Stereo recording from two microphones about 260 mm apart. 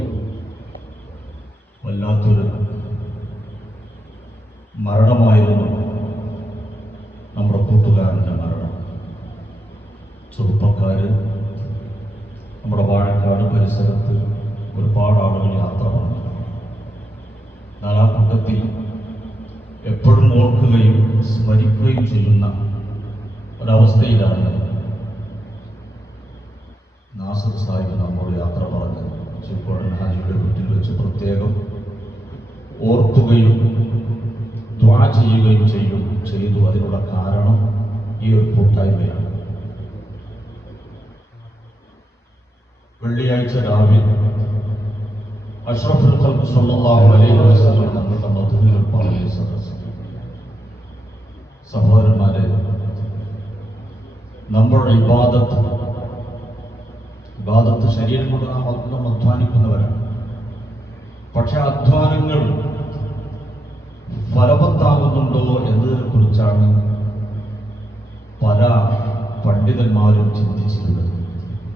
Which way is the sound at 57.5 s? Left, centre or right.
Centre.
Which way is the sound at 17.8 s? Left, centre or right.
Centre.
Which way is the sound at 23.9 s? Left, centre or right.
Centre.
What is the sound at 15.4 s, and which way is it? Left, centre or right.
A man's voice, centre.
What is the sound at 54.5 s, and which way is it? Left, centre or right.
A man's voice, centre.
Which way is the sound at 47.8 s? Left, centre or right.
Centre.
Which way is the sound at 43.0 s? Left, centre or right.
Centre.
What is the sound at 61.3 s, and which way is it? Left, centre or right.
A man's voice, centre.